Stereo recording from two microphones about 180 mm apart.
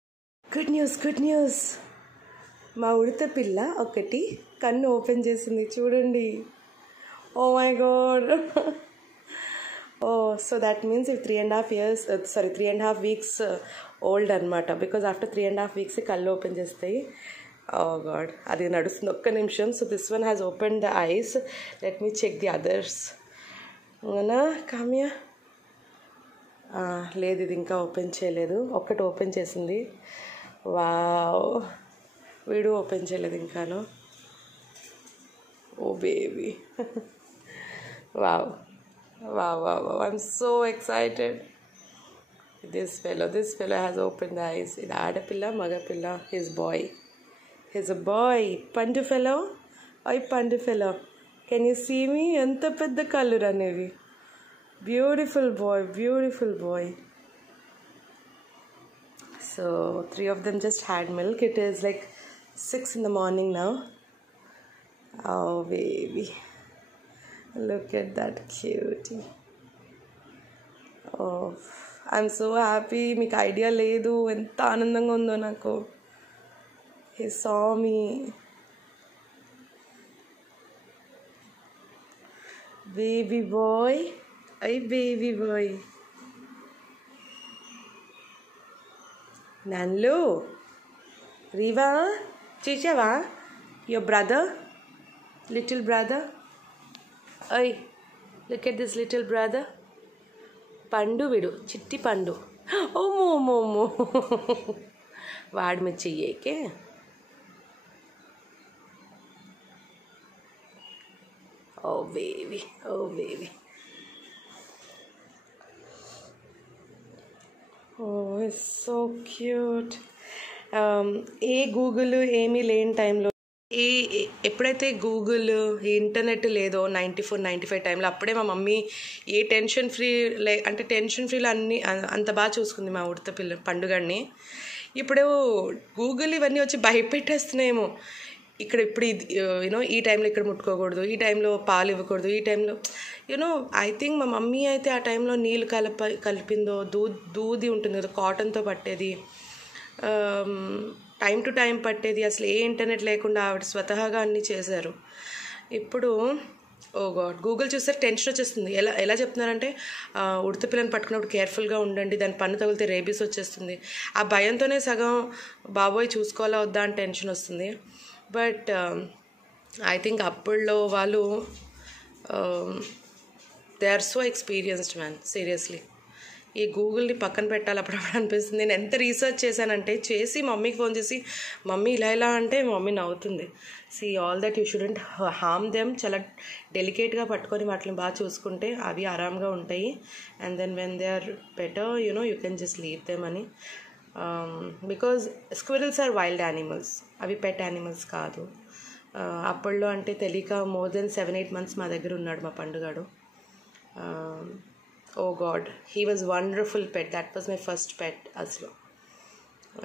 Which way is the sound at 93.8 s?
10° right (ahead or behind).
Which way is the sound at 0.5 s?
15° right (ahead or behind).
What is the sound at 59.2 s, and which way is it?
Speech, 10° right (ahead or behind).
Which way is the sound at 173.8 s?
Centre (ahead or behind).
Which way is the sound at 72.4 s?
15° right (ahead or behind).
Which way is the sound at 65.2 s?
15° right (ahead or behind).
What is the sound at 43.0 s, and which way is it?
Speech, centre (ahead or behind).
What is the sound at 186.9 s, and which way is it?
Speech, 5° right (ahead or behind).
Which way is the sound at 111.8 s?
Centre (ahead or behind).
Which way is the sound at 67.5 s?
15° right (ahead or behind).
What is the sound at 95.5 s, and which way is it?
Speech, 15° right (ahead or behind).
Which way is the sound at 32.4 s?
5° right (ahead or behind).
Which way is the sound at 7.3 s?
15° right (ahead or behind).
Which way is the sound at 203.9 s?
Centre (ahead or behind).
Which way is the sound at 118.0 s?
5° right (ahead or behind).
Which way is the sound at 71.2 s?
5° right (ahead or behind).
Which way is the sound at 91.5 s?
15° right (ahead or behind).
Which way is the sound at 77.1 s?
15° right (ahead or behind).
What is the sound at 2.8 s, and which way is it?
A woman's voice, 20° right (ahead or behind).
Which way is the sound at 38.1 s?
10° left (ahead or behind).